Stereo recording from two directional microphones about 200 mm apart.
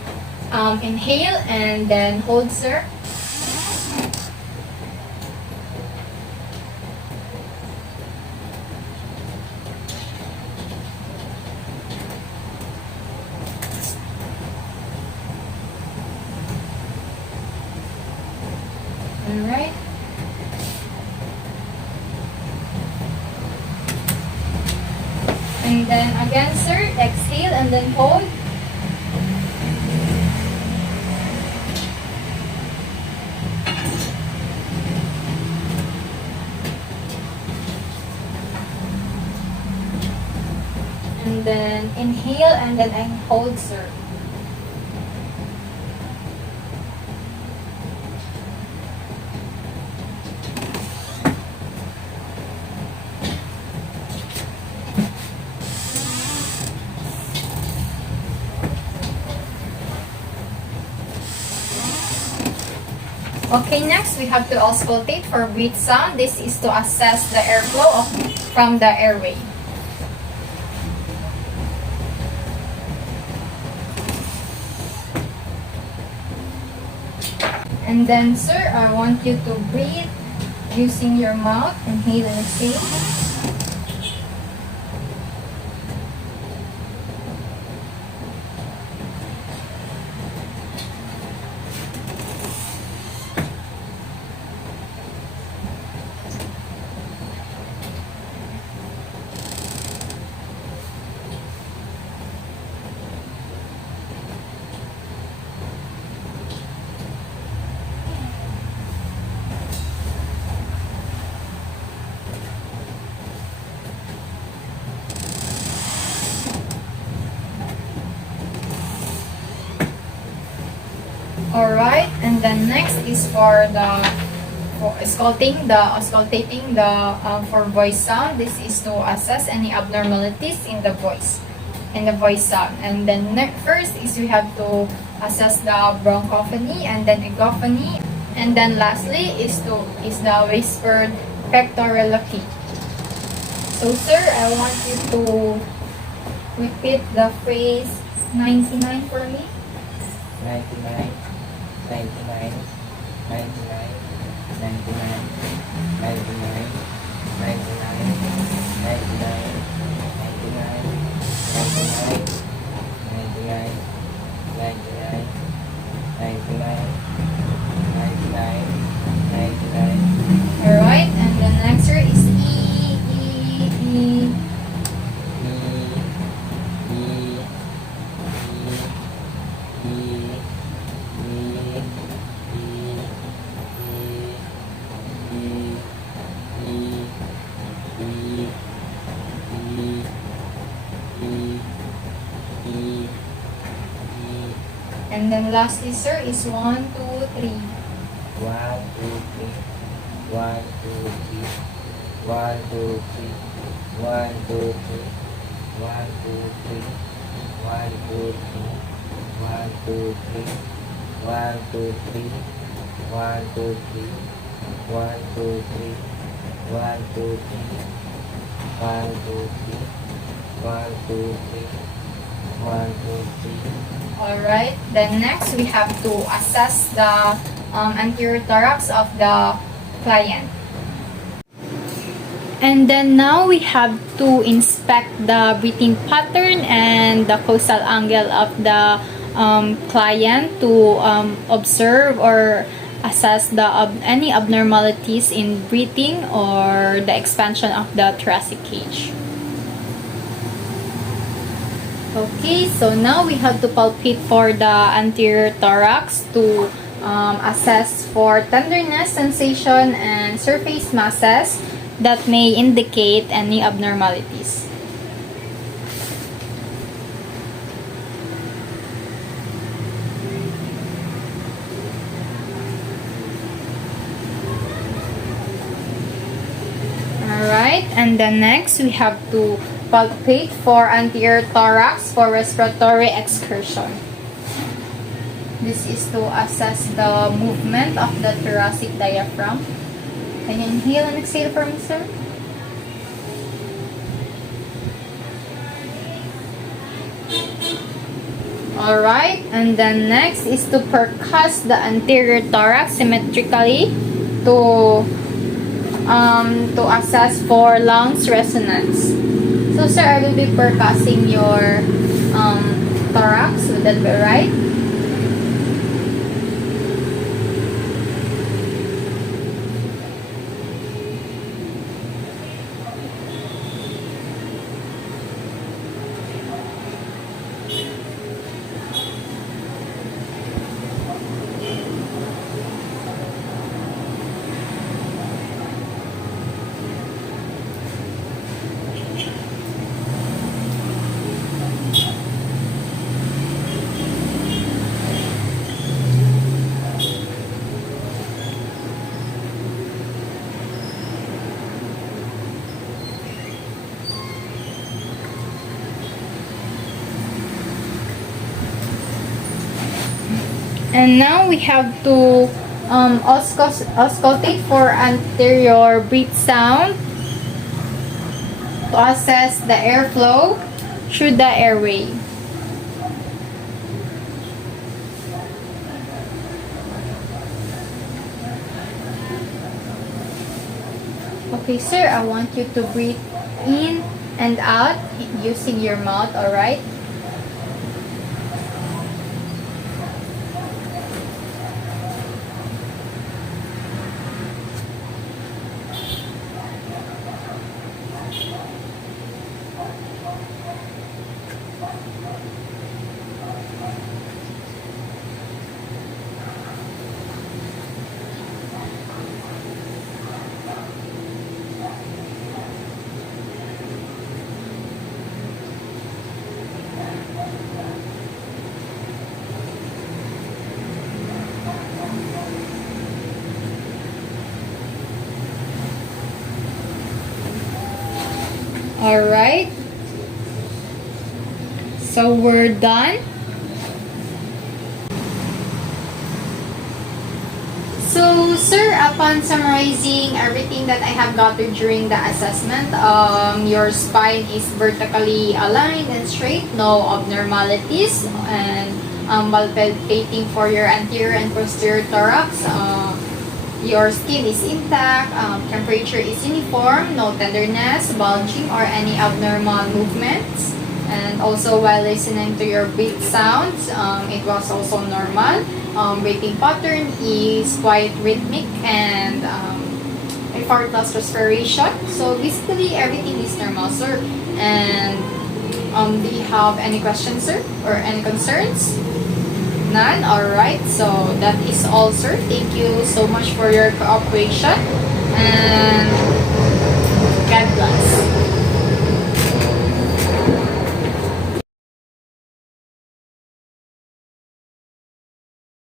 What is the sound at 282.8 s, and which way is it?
A woman's voice, 25° right (ahead or behind).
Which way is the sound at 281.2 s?
15° right (ahead or behind).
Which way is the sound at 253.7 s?
30° right (ahead or behind).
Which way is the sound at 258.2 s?
15° right (ahead or behind).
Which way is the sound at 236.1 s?
30° right (ahead or behind).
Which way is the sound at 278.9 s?
30° right (ahead or behind).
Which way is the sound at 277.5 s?
30° right (ahead or behind).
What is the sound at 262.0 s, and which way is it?
A woman's voice, 30° right (ahead or behind).